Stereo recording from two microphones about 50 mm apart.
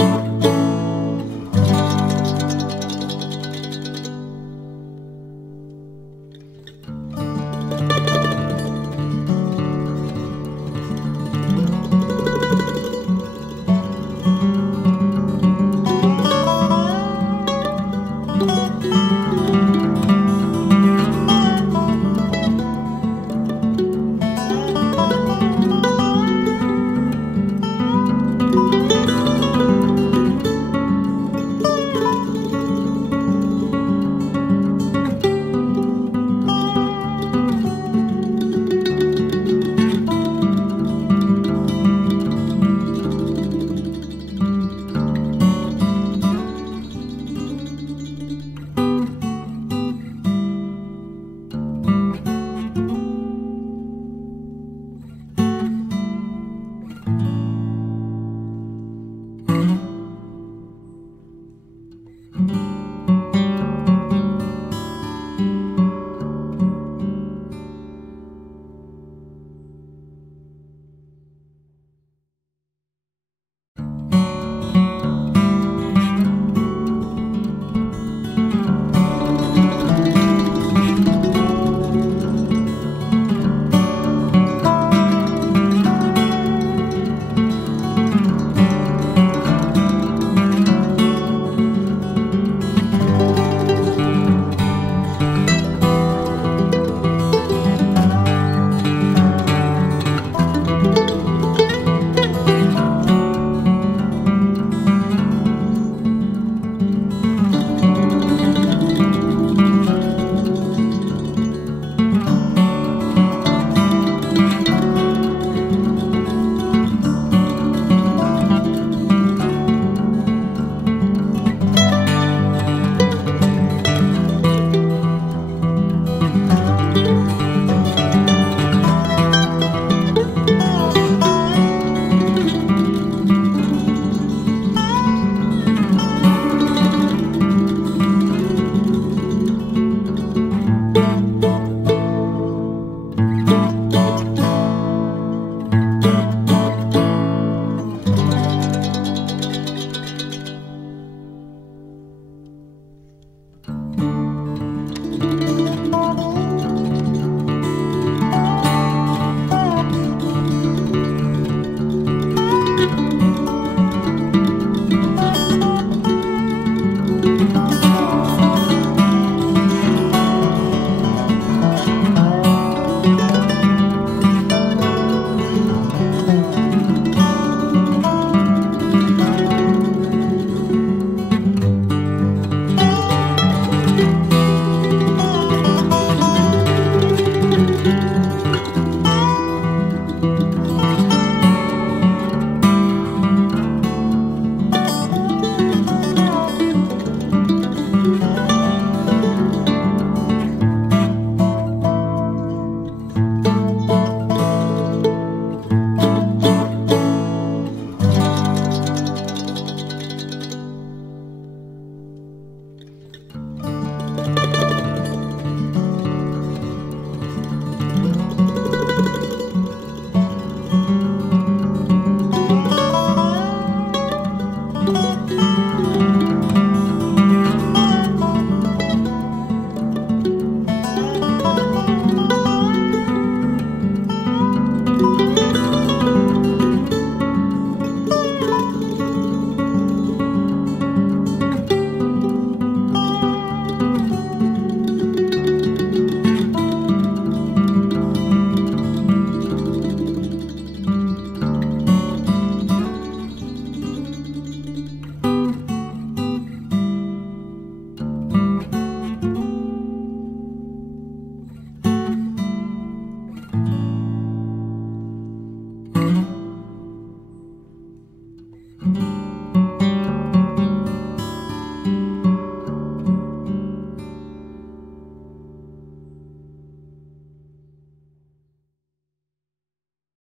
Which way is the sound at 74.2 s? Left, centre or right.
Left.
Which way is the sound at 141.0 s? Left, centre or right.
Left.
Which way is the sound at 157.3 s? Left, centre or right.
Left.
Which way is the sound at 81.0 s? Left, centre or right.
Left.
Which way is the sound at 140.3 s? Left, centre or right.
Left.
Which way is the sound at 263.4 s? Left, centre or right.
Left.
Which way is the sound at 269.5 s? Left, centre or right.
Left.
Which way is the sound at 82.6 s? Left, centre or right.
Left.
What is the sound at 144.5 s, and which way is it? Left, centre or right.
Music, left.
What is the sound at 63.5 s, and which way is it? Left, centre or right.
Music, left.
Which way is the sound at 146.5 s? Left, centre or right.
Left.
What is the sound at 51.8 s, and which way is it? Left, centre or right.
Music, left.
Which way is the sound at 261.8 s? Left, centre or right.
Left.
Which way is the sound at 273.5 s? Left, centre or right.
Left.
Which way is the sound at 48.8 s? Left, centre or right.
Left.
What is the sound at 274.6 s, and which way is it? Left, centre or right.
Music, centre.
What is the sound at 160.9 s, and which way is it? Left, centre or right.
Music, left.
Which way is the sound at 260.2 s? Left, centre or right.
Right.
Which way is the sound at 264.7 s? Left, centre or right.
Centre.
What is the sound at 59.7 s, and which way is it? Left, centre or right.
Music, left.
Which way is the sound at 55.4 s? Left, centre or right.
Left.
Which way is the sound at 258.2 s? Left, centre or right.
Left.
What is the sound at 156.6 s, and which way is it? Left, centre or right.
Music, right.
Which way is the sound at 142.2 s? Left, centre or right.
Left.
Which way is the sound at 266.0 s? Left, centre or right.
Left.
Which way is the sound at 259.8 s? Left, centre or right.
Left.